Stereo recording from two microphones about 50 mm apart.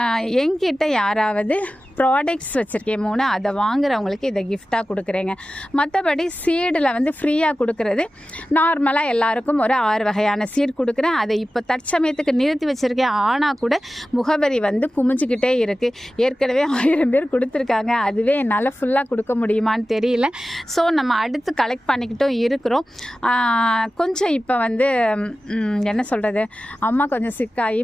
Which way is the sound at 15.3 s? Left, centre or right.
Centre.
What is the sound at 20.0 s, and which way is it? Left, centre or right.
Speech, centre.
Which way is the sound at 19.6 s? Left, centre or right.
Centre.